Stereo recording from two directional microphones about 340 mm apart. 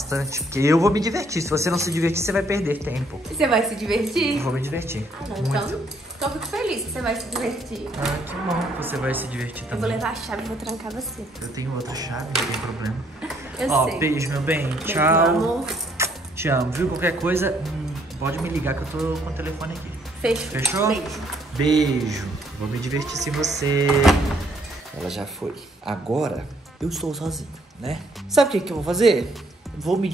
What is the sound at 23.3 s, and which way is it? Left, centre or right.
Speech, centre.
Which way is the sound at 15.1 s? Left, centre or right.
Centre.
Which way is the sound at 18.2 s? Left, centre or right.
Centre.